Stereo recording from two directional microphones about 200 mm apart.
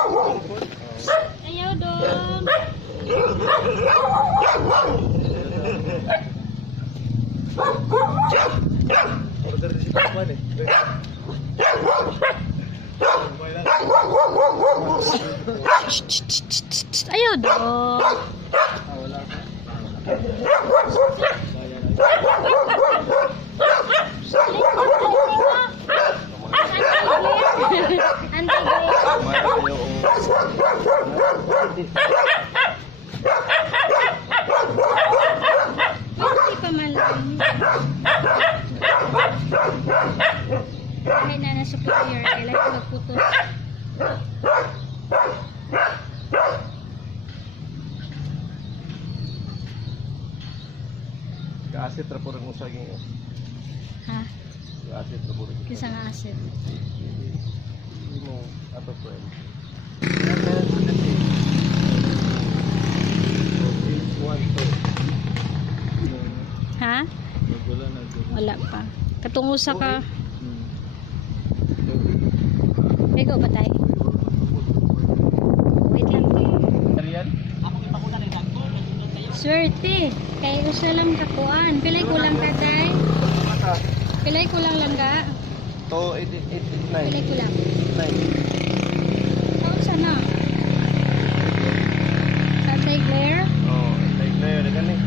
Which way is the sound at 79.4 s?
55° right (ahead or behind).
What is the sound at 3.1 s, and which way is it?
Dog, 35° right (ahead or behind).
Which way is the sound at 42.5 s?
45° left (ahead or behind).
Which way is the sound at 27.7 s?
45° left (ahead or behind).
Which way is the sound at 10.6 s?
35° left (ahead or behind).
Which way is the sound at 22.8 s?
45° left (ahead or behind).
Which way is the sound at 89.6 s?
55° right (ahead or behind).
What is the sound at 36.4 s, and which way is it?
Dog, 45° left (ahead or behind).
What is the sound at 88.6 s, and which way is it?
Vehicle, 35° right (ahead or behind).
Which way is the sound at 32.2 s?
Centre (ahead or behind).